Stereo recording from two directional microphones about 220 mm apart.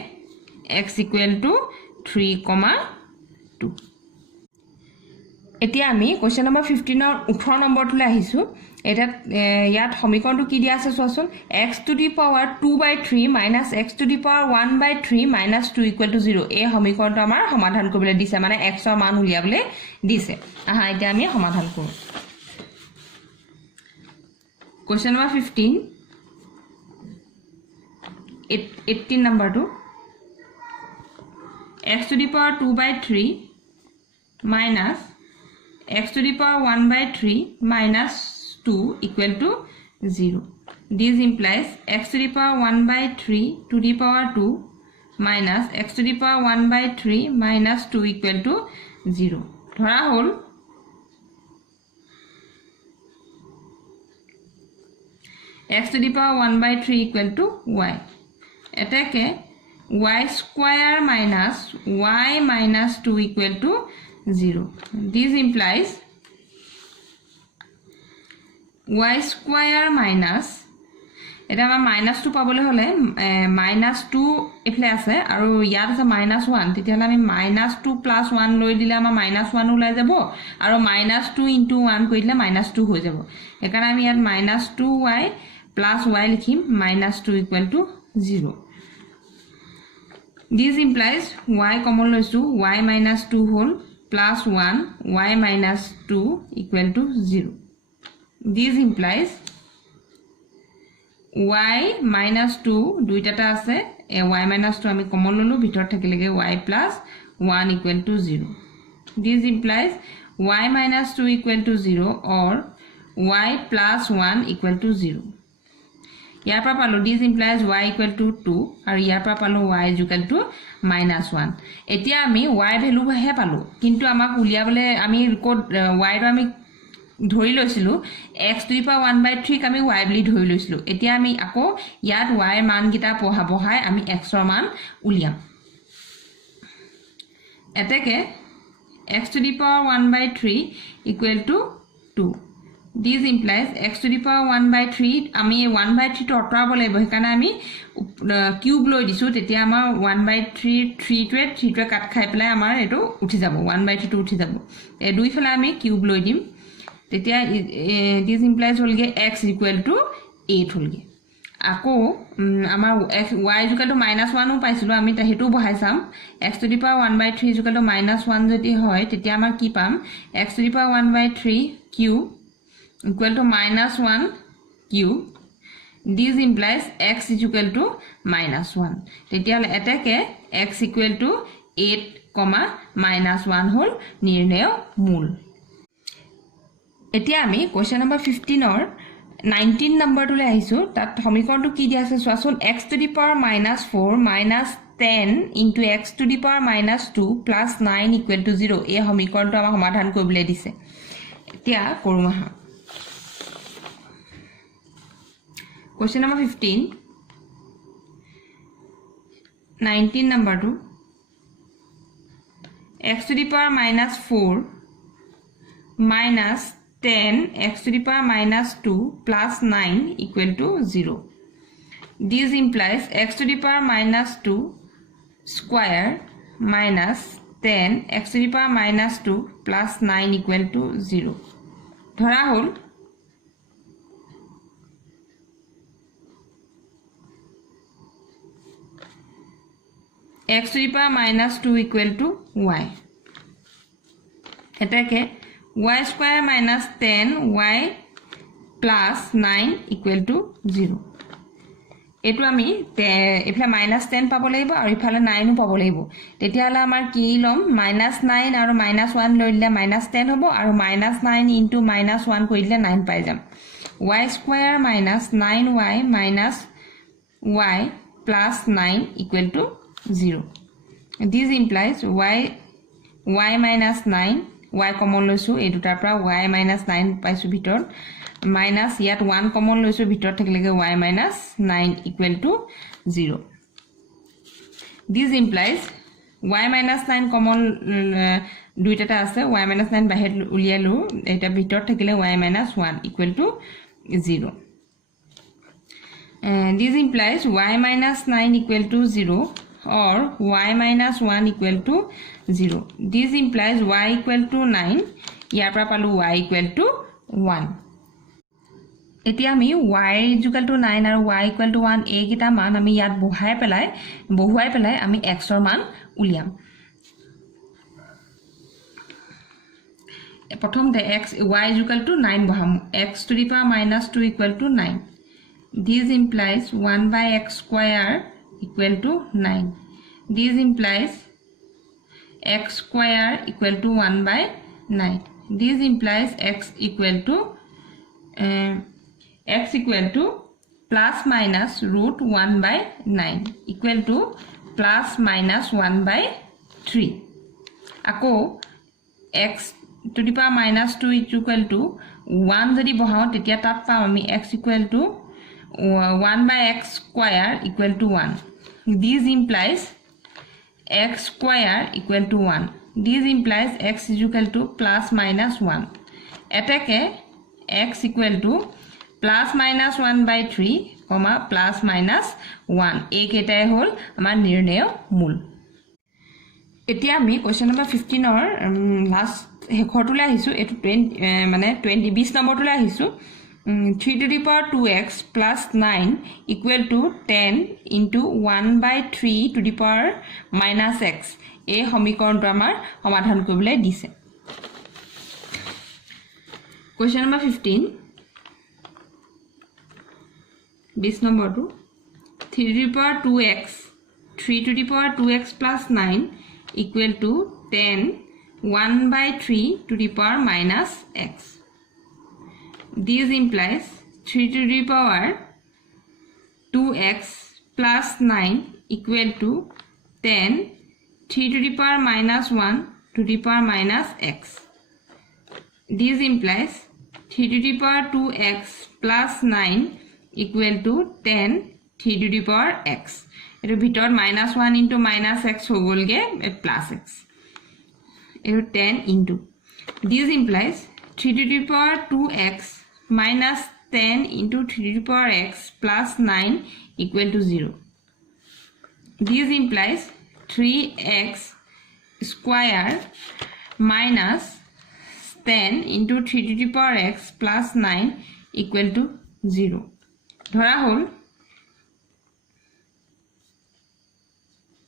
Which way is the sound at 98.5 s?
50° left (ahead or behind).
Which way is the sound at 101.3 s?
50° left (ahead or behind).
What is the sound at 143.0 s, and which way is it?
Speech, 50° left (ahead or behind).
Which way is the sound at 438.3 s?
50° left (ahead or behind).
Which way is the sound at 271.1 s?
45° left (ahead or behind).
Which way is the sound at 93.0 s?
50° left (ahead or behind).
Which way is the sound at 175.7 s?
50° left (ahead or behind).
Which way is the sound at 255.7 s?
45° left (ahead or behind).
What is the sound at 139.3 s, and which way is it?
Speech, 50° left (ahead or behind).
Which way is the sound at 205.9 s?
45° left (ahead or behind).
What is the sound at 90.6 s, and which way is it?
A woman's voice, 50° left (ahead or behind).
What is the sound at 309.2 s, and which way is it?
A woman's voice, 45° left (ahead or behind).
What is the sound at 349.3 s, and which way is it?
A woman's voice, 45° left (ahead or behind).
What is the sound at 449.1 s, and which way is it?
A woman's voice, 50° left (ahead or behind).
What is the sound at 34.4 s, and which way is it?
Speech, 45° left (ahead or behind).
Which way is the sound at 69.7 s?
50° left (ahead or behind).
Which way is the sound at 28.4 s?
45° left (ahead or behind).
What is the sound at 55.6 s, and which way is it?
Speech, 50° left (ahead or behind).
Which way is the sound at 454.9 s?
45° left (ahead or behind).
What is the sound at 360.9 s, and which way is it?
Speech, 45° left (ahead or behind).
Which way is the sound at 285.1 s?
45° left (ahead or behind).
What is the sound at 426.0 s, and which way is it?
A woman's voice, 50° left (ahead or behind).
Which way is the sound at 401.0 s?
50° left (ahead or behind).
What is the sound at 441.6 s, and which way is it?
A woman's voice, 50° left (ahead or behind).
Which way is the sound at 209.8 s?
45° left (ahead or behind).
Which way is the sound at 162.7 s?
50° left (ahead or behind).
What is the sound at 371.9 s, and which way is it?
A woman's voice, 45° left (ahead or behind).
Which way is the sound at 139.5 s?
50° left (ahead or behind).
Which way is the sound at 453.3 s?
45° left (ahead or behind).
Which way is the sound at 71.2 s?
50° left (ahead or behind).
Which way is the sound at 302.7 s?
45° left (ahead or behind).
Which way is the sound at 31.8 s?
50° left (ahead or behind).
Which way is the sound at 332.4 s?
45° left (ahead or behind).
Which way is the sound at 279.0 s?
45° left (ahead or behind).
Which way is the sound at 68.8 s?
50° left (ahead or behind).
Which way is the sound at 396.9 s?
45° left (ahead or behind).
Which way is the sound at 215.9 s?
45° left (ahead or behind).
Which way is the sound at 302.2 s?
45° left (ahead or behind).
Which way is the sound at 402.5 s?
50° left (ahead or behind).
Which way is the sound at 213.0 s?
45° left (ahead or behind).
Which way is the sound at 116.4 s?
50° left (ahead or behind).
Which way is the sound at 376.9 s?
45° left (ahead or behind).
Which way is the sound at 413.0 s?
45° left (ahead or behind).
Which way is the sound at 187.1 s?
40° left (ahead or behind).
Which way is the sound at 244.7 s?
45° left (ahead or behind).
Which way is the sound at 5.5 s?
35° left (ahead or behind).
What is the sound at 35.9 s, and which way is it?
Speech, 45° left (ahead or behind).